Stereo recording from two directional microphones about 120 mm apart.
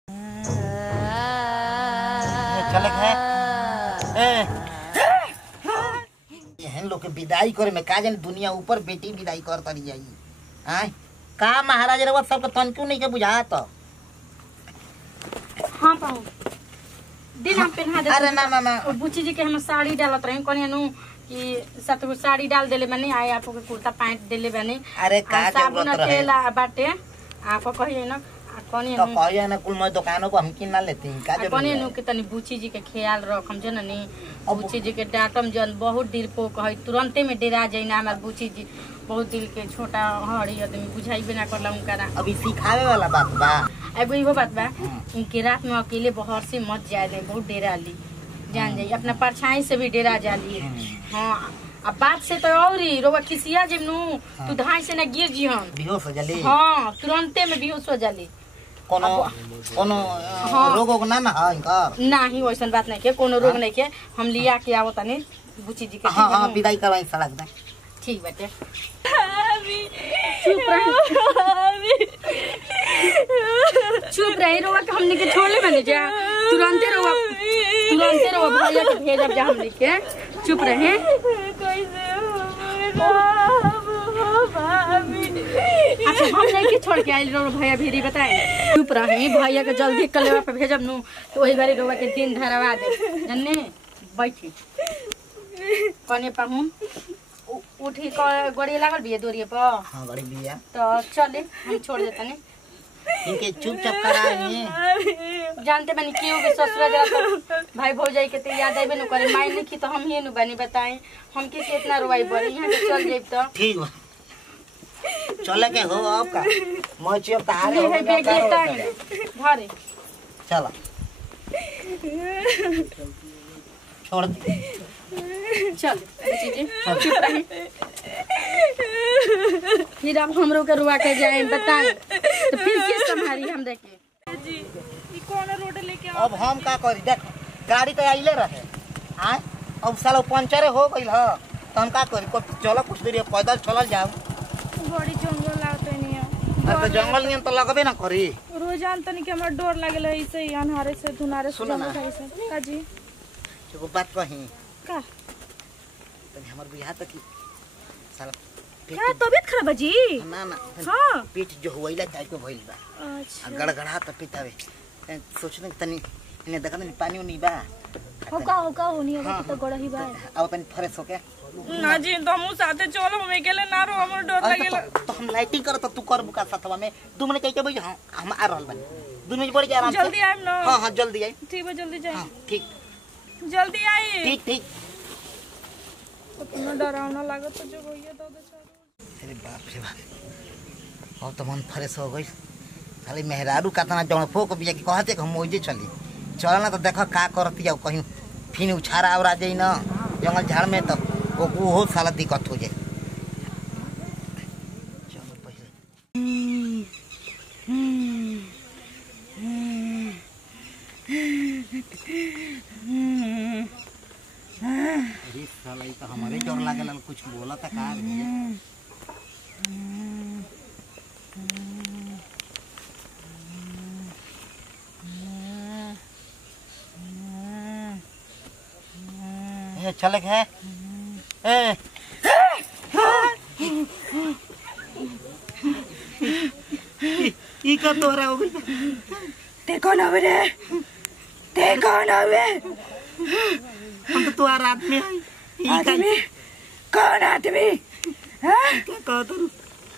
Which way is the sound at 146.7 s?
10° right (ahead or behind).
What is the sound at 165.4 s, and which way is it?
Speech, 5° right (ahead or behind).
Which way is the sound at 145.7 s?
55° left (ahead or behind).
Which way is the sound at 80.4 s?
Centre (ahead or behind).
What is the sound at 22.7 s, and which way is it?
Speech, 5° left (ahead or behind).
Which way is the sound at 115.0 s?
10° right (ahead or behind).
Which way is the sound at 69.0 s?
Centre (ahead or behind).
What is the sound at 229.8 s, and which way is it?
Speech, 10° right (ahead or behind).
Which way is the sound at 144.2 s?
40° left (ahead or behind).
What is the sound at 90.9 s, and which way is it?
Speech, centre (ahead or behind).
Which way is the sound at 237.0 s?
Centre (ahead or behind).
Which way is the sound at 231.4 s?
5° right (ahead or behind).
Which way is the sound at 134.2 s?
10° right (ahead or behind).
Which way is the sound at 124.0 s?
Centre (ahead or behind).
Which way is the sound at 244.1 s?
5° right (ahead or behind).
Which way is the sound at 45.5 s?
Centre (ahead or behind).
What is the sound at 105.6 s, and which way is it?
Speech, centre (ahead or behind).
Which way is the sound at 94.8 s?
5° right (ahead or behind).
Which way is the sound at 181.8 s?
Centre (ahead or behind).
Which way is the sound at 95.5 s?
10° right (ahead or behind).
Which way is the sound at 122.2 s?
5° right (ahead or behind).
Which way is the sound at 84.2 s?
5° right (ahead or behind).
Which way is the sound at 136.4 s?
Centre (ahead or behind).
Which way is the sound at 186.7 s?
Centre (ahead or behind).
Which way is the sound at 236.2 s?
Centre (ahead or behind).